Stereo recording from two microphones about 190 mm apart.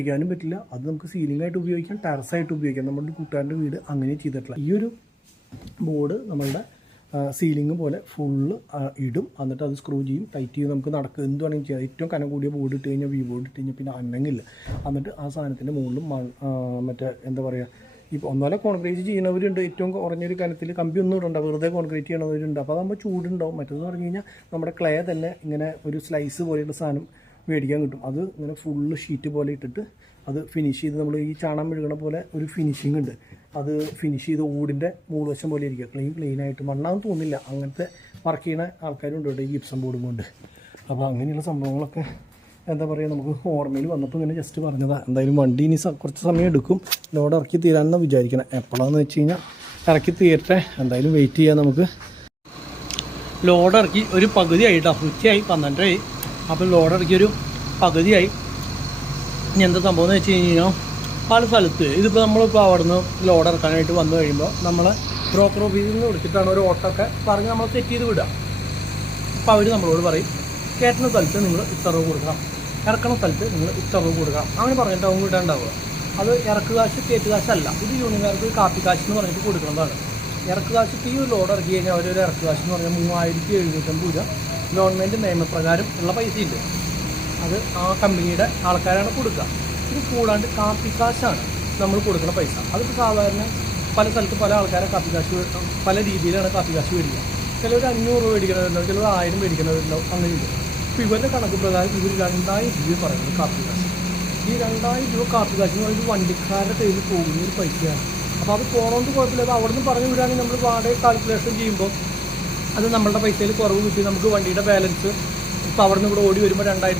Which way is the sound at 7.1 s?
25° left (ahead or behind).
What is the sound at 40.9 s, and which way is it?
Speech, 20° left (ahead or behind).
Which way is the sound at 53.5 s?
5° left (ahead or behind).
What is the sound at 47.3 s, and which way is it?
Speech, 25° right (ahead or behind).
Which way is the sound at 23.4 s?
15° left (ahead or behind).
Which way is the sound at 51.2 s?
15° right (ahead or behind).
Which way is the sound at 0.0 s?
10° left (ahead or behind).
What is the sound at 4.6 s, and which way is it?
Speech, 20° left (ahead or behind).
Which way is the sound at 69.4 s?
Centre (ahead or behind).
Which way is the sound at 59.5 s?
5° left (ahead or behind).